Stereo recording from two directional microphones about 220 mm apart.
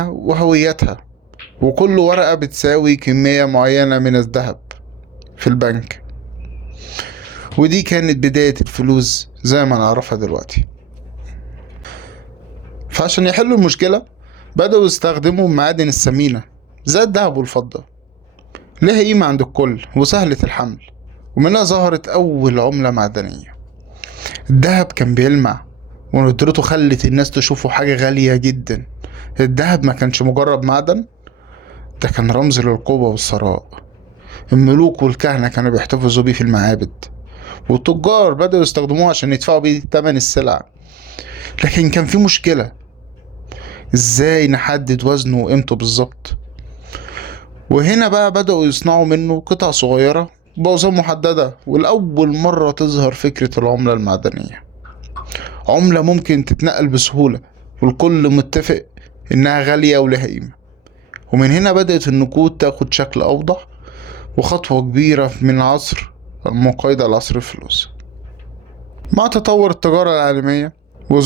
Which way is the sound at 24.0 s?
45° right (ahead or behind).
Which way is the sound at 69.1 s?
45° right (ahead or behind).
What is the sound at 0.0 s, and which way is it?
Speech, 45° right (ahead or behind).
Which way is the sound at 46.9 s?
45° right (ahead or behind).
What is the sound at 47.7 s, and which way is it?
Speech, 45° right (ahead or behind).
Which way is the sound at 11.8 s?
45° right (ahead or behind).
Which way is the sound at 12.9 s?
45° right (ahead or behind).